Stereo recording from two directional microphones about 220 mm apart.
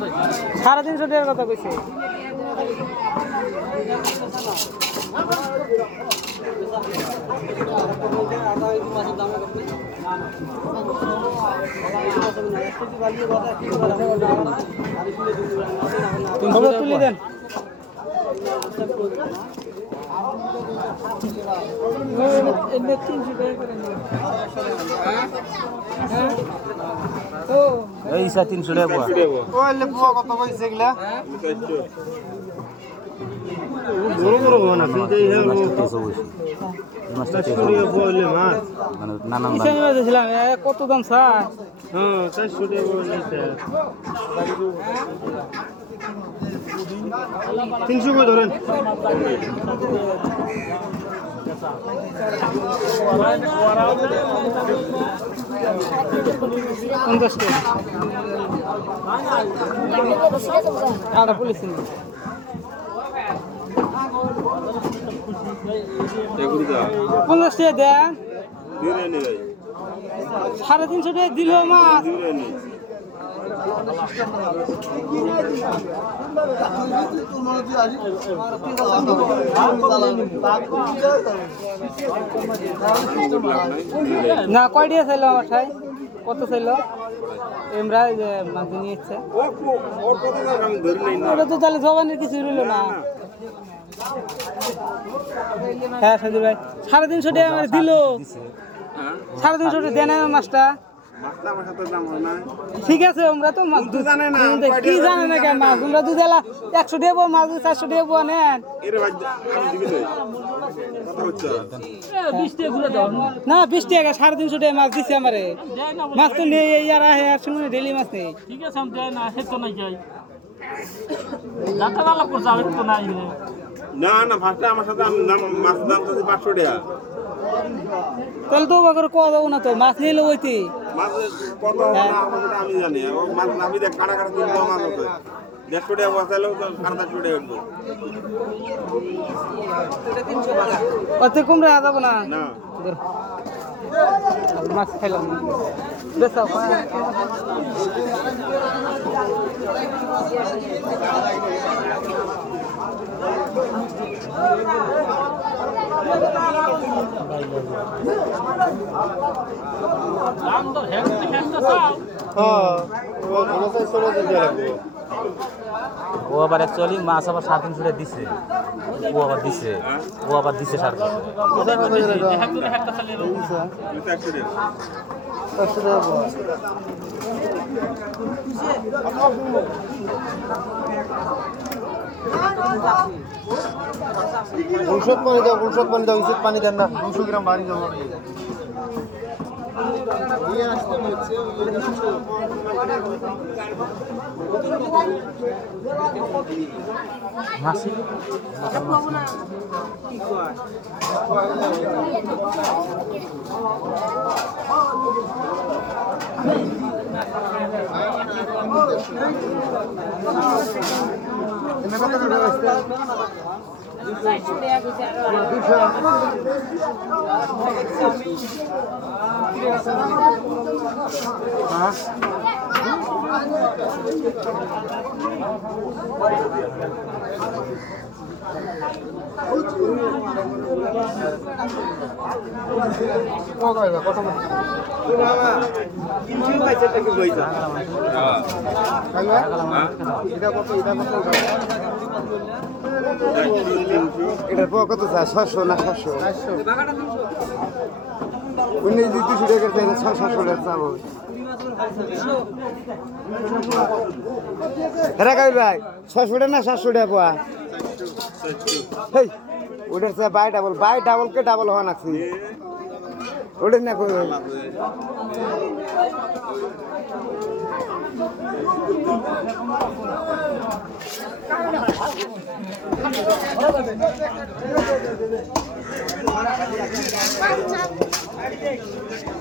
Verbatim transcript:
সাড়ে তিনশো টাকার কথা কইছে। তুলে দেন তিনশো টাকা কত কইছে এগুলা কত দাম স্যার? হ্যাঁ চারশো তিনশো করে ধরেন। পঞ্চাশ টাকা পুলিশ পঞ্চাশ টাকা দেন। সাড়ে তিনশো টাকা দিল মাছ। না কয়টা চাইলো আমার ঠাই? কত চাইলো? এমরা মাছ নিয়ে ইচ্ছে ওটা তো তাহলে জবানের কিছু রইল না। হ্যাঁ সাজুর ভাই সাড়ে তিনশো টাকা আমার দিল। সাড়ে তিনশো টাকা দেন মাছটা। ঠিক আছে আমরা তো কি জানে না কেন মাছ তোমরা দুধ এলা একশো টাকা মাছ চারশো টাকা নেন না বিশ টাকা সাড়ে তিনশো টাকা মাছ দিচ্ছে আমারে। মাছ তো নেই আর সঙ্গে ডেলি মাছ নেই। ঠিক আছে না না ফার্স্টে আমার সাথে মাছ দাম আছে পাঁচশো টাকা। তাহলে তো করে কোয়া যাবো না তো মাছ নিলে ওইতে মাছ কত আমি জানি মাছ আমি দেখ কাটা কাটা তিনশো মাছ আছে দেড়শো টাকা বসাইলেও তো সাড়ে চারশো টাকা উঠবো। অত কমরে যাবো না না মাছ খাইলাম বেসাও ও আবার অ্যাকচুয়ালি মাছ আবার সাড়ে তিনশো টাকা দিছে। ও আবার দিছে ও আবার দিছে সাড়ে ঔষধ পানি দাও ঔষধ পানি দাও ঔষধ পানি দেন না দুশো গ্রাম বাড়ি যাবো। এটা কত ছয়শো না সাতশো উনি দুশো টাকা চাইলে ছয় সাতশো টাকা চাবো। হ্যাঁ কাবি ভাই ছয়শো টাকা না সাতশো টাকা পোয়া ওটার চা by double by double K double হওয়া নাকি ওটার না কই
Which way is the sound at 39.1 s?
10° right (ahead or behind).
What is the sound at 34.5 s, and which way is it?
Speech, 45° right (ahead or behind).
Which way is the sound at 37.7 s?
45° right (ahead or behind).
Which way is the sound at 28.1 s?
10° right (ahead or behind).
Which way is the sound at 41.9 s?
50° right (ahead or behind).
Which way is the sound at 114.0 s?
35° right (ahead or behind).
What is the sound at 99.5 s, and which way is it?
Speech, 25° right (ahead or behind).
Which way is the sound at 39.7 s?
30° right (ahead or behind).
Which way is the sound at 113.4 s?
20° right (ahead or behind).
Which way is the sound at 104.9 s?
25° right (ahead or behind).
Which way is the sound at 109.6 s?
45° right (ahead or behind).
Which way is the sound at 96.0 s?
20° right (ahead or behind).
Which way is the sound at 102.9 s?
30° right (ahead or behind).